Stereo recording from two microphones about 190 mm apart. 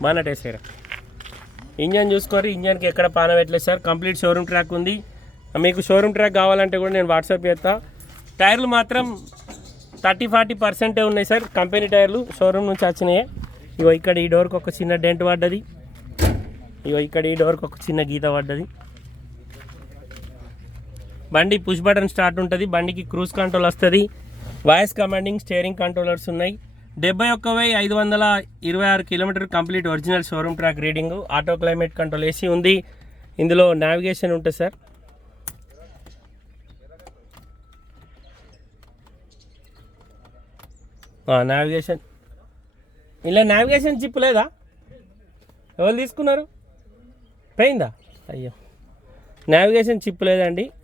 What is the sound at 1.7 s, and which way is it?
Speech, 15° left (ahead or behind).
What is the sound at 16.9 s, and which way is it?
Speech, 20° left (ahead or behind).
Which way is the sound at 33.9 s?
Centre (ahead or behind).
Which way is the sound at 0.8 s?
Centre (ahead or behind).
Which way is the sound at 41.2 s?
5° right (ahead or behind).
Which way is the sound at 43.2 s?
25° right (ahead or behind).